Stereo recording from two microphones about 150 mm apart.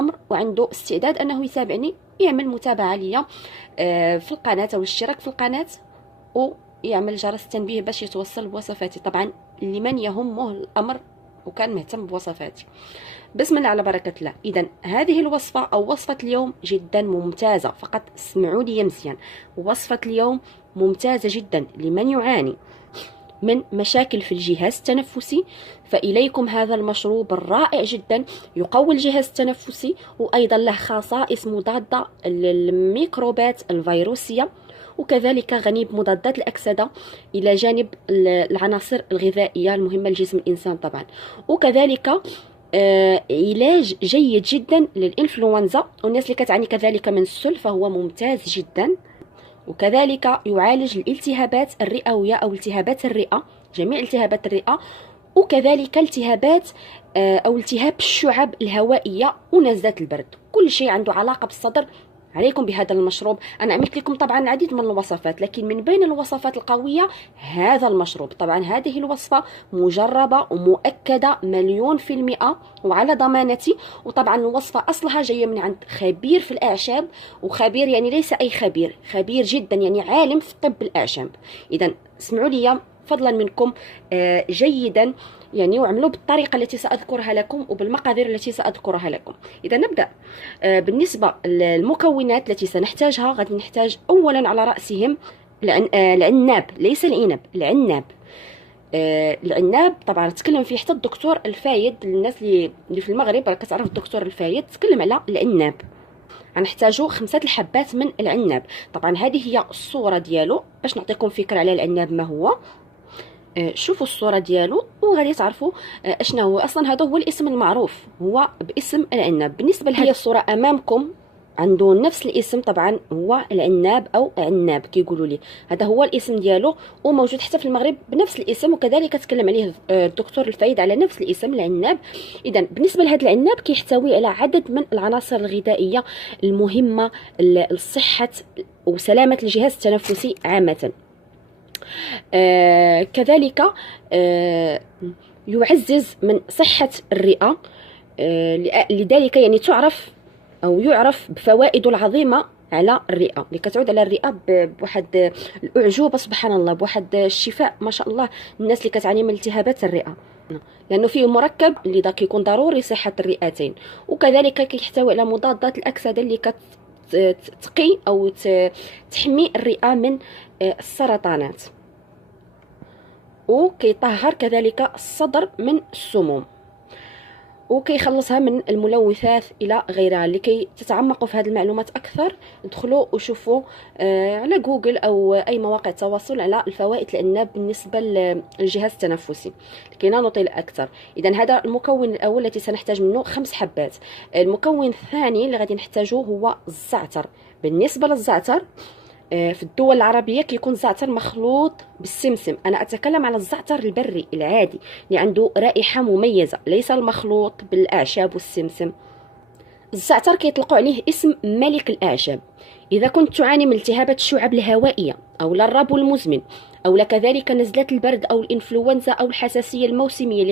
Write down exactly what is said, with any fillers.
وعنده استعداد انه يتابعني، يعمل متابعه ليا في القناه او الاشتراك في القناه ويعمل جرس التنبيه باش يتوصل بوصفاتي، طبعا لمن يهمه الامر وكان مهتم بوصفاتي. بسم الله على بركه الله. اذا هذه الوصفه او وصفه اليوم جدا ممتازه، فقط اسمعوا لي مزيان. وصفه اليوم ممتازه جدا لمن يعاني من مشاكل في الجهاز التنفسي، فإليكم هذا المشروب الرائع جدا، يقوي الجهاز التنفسي وأيضا له خصائص مضادة للميكروبات الفيروسية، وكذلك غني بمضادات الأكسدة إلى جانب العناصر الغذائية المهمة لجسم الإنسان طبعا، وكذلك آه علاج جيد جدا للإنفلونزا والناس اللي كتعاني كذلك من السل، فهو ممتاز جدا. وكذلك يعالج الالتهابات الرئوية أو التهابات الرئة، جميع التهابات الرئة، وكذلك التهابات أو التهاب الشعب الهوائية ونزلات البرد، كل شيء عنده علاقة بالصدر عليكم بهذا المشروب. أنا عملت لكم طبعا العديد من الوصفات، لكن من بين الوصفات القوية هذا المشروب. طبعا هذه الوصفة مجربة ومؤكدة مليون في المئة وعلى ضمانتي، وطبعا الوصفة أصلها جاية من عند خبير في الأعشاب، وخبير يعني ليس أي خبير، خبير جدا يعني عالم في طب الأعشاب. إذا اسمعوا لي فضلا منكم جيدا يعني، وعملوا بالطريقة التي سأذكرها لكم وبالمقادير التي سأذكرها لكم. إذا نبدأ بالنسبة للمكونات التي سنحتاجها. غادي نحتاج أولا على رأسهم العناب، ليس العنب، العناب. العناب طبعا تكلم فيه حتى الدكتور الفايد، للناس اللي في المغرب راه كتعرف الدكتور الفايد تكلم على العناب. غنحتاجو خمسة الحبات من العناب. طبعا هذه هي الصورة ديالو باش نعطيكم فكرة على العناب ما هو. شوفوا الصورة ديالو وغادي تعرفوا اشنا هو. اصلا هذا هو الاسم المعروف، هو باسم العناب. بالنسبة لهي الصورة امامكم عنده نفس الاسم، طبعا هو العناب او عناب كيقولوا لي، هذا هو الاسم ديالو وموجود حتى في المغرب بنفس الاسم، وكذلك تكلم عليه الدكتور الفايد على نفس الاسم العناب. اذا بالنسبه لهذا العناب كيحتوي على عدد من العناصر الغذائيه المهمه لصحه وسلامه الجهاز التنفسي عامه. آه كذلك آه يعزز من صحه الرئه، آه لذلك يعني تعرف او يعرف بفوائده العظيمه على الرئه، اللي كتعود على الرئه بواحد الاعجوبه سبحان الله، بواحد الشفاء ما شاء الله الناس اللي كتعاني من التهابات الرئه، لانه فيه مركب اللي دا كيكون ضروري صحه الرئتين. وكذلك كيحتوي على مضادات الاكسده اللي كتقي او تحمي الرئه من السرطانات، وكيطهر كذلك الصدر من السموم، وكيخلصها من الملوثات الى غيرها. لكي تتعمقوا في هذه المعلومات اكثر ادخلوا وشوفوا آه على جوجل او اي مواقع التواصل على الفوائد العناب بالنسبه للجهاز التنفسي لكي لا نطيل اكثر. اذا هذا المكون الاول الذي سنحتاج منه خمس حبات. المكون الثاني اللي غادي نحتاجه هو الزعتر. بالنسبه للزعتر آه في الدول العربيه كيكون زعتر مخلوط بالسمسم، انا اتكلم على الزعتر البري العادي اللي عنده رائحه مميزه، ليس المخلوط بالاعشاب والسمسم. الزعتر كيطلقوا عليه اسم ملك الاعشاب. اذا كنت تعاني من التهابات الشعب الهوائيه او الربو المزمن او كذلك نزلات البرد او الانفلونزا او الحساسيه الموسميه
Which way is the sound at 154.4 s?
60° right (ahead or behind).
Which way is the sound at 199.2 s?
45° right (ahead or behind).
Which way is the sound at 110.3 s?
45° right (ahead or behind).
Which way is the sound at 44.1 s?
40° right (ahead or behind).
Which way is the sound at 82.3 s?
45° right (ahead or behind).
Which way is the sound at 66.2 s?
35° right (ahead or behind).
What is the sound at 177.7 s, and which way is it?
A woman's voice, 45° right (ahead or behind).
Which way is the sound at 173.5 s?
45° right (ahead or behind).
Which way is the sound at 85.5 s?
35° right (ahead or behind).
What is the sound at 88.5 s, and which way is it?
A woman's voice, 40° right (ahead or behind).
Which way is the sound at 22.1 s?
50° right (ahead or behind).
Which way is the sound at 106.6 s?
45° right (ahead or behind).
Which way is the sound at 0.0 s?
40° right (ahead or behind).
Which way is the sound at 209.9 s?
40° right (ahead or behind).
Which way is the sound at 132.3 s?
40° right (ahead or behind).